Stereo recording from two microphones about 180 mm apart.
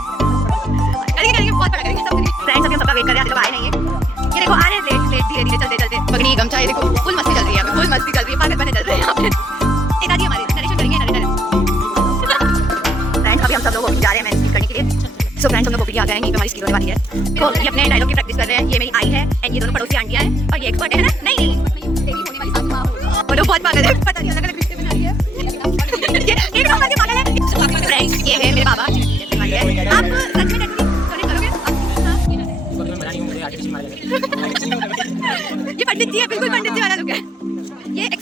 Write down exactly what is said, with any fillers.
Friends अभी हम सबका वेट कर रहे हैं, तो आए नहीं है। ये देखो आ रहे हैं लेट लेट धीरे धीरे चलते चलते। पगड़ी गमछा ये देखो फुल मस्ती चल रही है, फुल मस्ती चल रही है, पागल बने चल रहे हैं यहाँ पे। एक आदि हमारे नरेशन करेंगे नरेशन। फ्रेंड्स अभी हम सब लोग जा रहे हैं मैच करने के लिए। सो फ्रेंड्स हम लोग ओपीडी आ गए हैं, ये हमारी स्किल होने वाली है। तो ये अपने डायलॉग की प्रैक्टिस कर रहे हैं। ये मेरी आई है एंड ये दोनों पड़ोसी आंटियां हैं और ये एक्सपर्ट है ना। नहीं नहीं होने वाली सासू मां वो लोग बहुत पागल है, पता नहीं अलग अलग रिश्ते बना रही है। ये ये लोग आगे पागल है। फ्रेंड्स ये है मेरे बाबा, आप सच में ये पंडित जी है, बिल्कुल पंडित जी वाला लुक है ये।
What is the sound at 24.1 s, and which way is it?
Music, 15° left (ahead or behind).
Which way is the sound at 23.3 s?
Centre (ahead or behind).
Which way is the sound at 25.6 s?
5° left (ahead or behind).